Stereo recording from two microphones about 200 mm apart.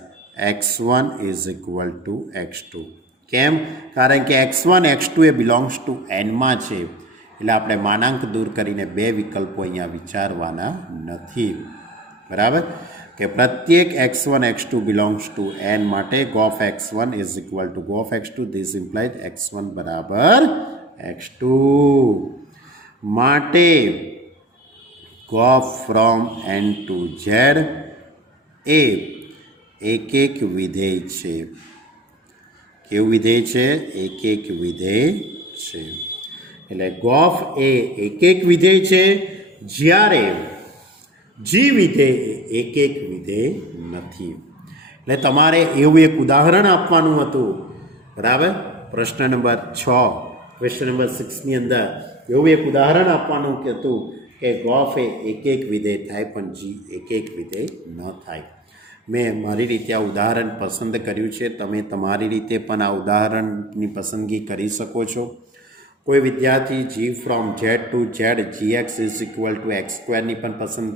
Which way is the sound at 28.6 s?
50° right (ahead or behind).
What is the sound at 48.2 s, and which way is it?
A man's voice, 50° right (ahead or behind).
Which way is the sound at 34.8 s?
50° right (ahead or behind).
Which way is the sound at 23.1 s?
50° right (ahead or behind).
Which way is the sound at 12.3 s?
45° right (ahead or behind).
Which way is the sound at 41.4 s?
55° right (ahead or behind).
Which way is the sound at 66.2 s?
50° right (ahead or behind).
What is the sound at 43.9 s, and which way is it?
A man's voice, 50° right (ahead or behind).